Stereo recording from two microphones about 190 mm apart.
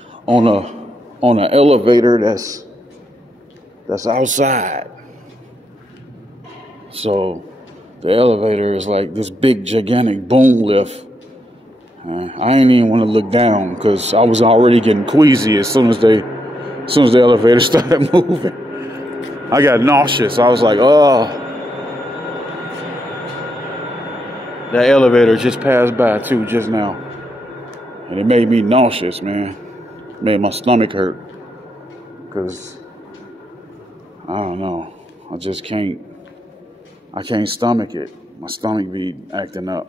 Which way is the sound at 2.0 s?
20° right (ahead or behind).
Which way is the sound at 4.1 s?
40° right (ahead or behind).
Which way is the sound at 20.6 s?
20° right (ahead or behind).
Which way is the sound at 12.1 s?
30° right (ahead or behind).